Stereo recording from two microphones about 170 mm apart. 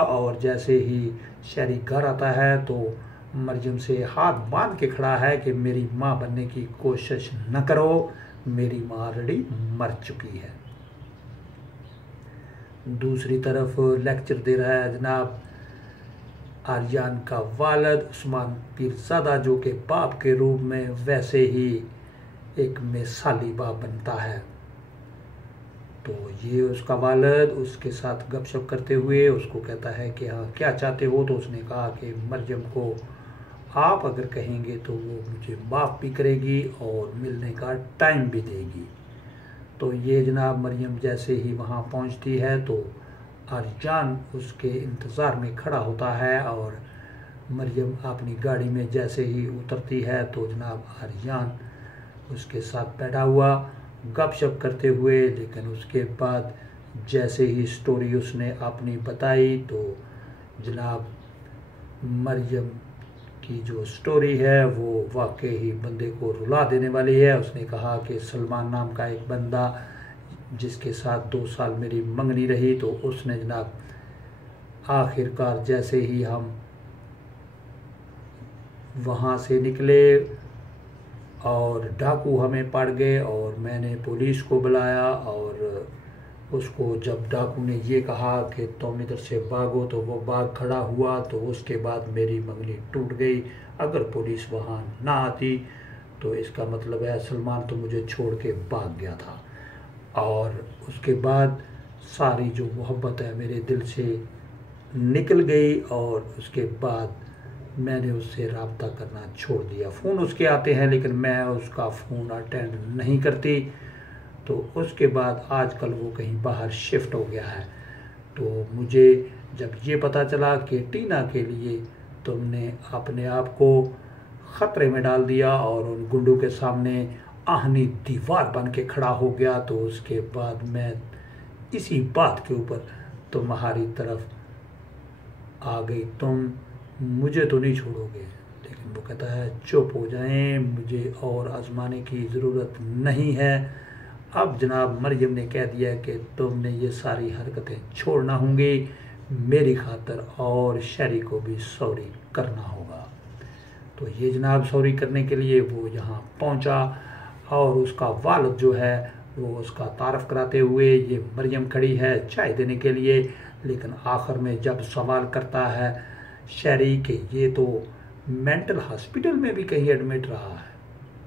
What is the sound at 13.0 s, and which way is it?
Speech, 20° left (ahead or behind).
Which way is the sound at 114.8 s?
15° left (ahead or behind).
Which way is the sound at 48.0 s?
20° left (ahead or behind).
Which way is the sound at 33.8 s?
20° left (ahead or behind).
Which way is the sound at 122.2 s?
20° left (ahead or behind).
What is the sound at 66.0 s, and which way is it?
Speech, 15° left (ahead or behind).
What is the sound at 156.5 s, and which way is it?
Speech, 15° left (ahead or behind).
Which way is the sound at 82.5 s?
15° left (ahead or behind).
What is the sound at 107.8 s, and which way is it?
Speech, 10° left (ahead or behind).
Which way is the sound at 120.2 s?
15° left (ahead or behind).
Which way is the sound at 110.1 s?
15° left (ahead or behind).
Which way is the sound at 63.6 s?
15° left (ahead or behind).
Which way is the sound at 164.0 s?
15° left (ahead or behind).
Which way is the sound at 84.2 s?
15° left (ahead or behind).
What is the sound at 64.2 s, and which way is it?
Speech, 15° left (ahead or behind).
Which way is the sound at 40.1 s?
20° left (ahead or behind).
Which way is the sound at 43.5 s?
20° left (ahead or behind).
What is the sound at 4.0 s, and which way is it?
Speech, 15° left (ahead or behind).